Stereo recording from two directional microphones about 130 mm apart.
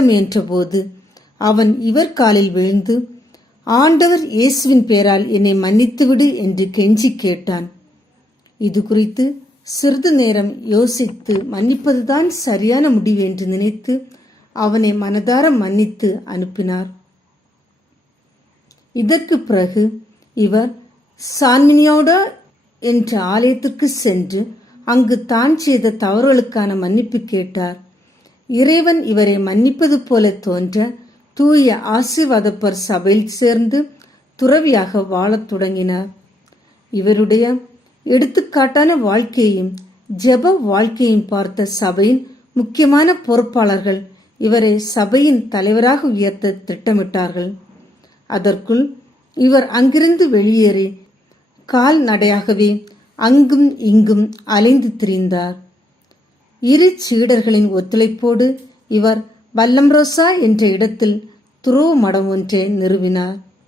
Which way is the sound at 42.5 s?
30° left (ahead or behind).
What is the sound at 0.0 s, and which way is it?
Speech, 30° left (ahead or behind).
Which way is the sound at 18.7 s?
30° left (ahead or behind).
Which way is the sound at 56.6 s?
30° left (ahead or behind).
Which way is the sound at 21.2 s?
25° left (ahead or behind).